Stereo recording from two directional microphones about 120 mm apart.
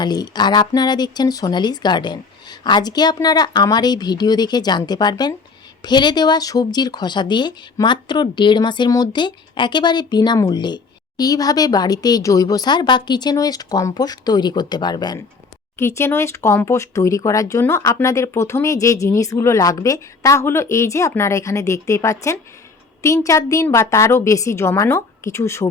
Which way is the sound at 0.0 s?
35° left (ahead or behind).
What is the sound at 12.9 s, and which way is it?
Speech, 40° left (ahead or behind).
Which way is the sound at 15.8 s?
20° left (ahead or behind).